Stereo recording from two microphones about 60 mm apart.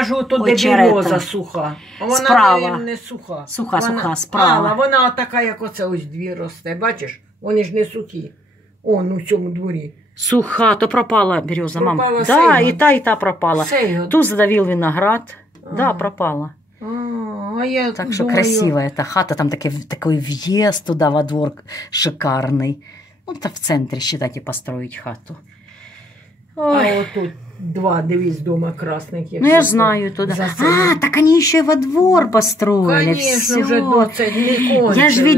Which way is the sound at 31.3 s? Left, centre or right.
Left.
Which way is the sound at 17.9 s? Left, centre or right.
Left.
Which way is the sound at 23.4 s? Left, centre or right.
Left.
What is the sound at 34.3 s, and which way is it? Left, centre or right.
A woman's voice, left.